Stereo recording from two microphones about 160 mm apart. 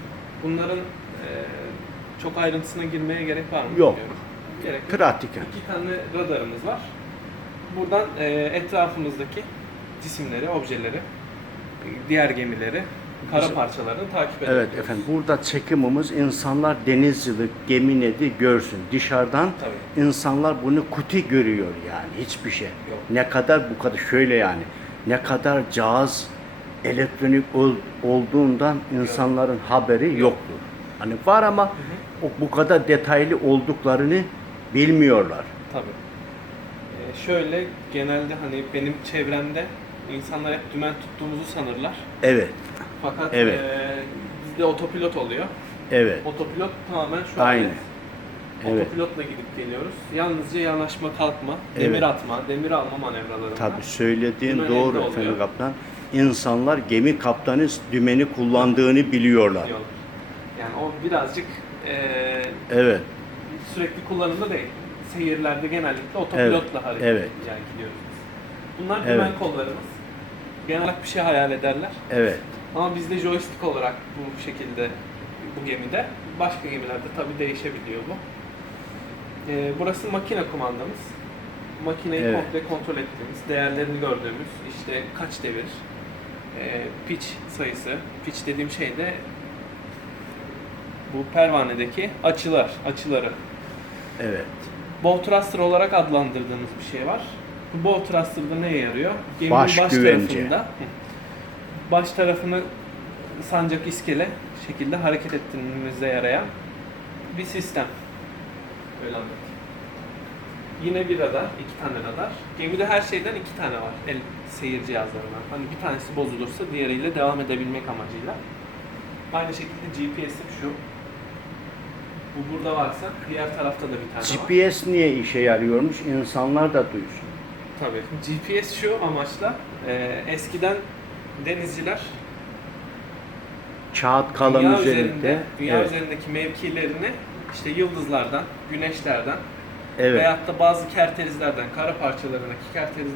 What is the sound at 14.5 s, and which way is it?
Speech, 5° right (ahead or behind).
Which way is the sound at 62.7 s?
Centre (ahead or behind).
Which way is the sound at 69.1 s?
10° left (ahead or behind).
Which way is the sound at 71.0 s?
45° right (ahead or behind).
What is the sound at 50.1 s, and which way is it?
Speech, 30° right (ahead or behind).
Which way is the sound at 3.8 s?
10° right (ahead or behind).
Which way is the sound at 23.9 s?
10° right (ahead or behind).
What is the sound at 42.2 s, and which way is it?
A man's voice, centre (ahead or behind).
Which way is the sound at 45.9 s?
10° left (ahead or behind).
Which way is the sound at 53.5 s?
Centre (ahead or behind).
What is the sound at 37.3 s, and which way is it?
Speech, 50° right (ahead or behind).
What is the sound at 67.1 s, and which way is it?
Speech, 5° left (ahead or behind).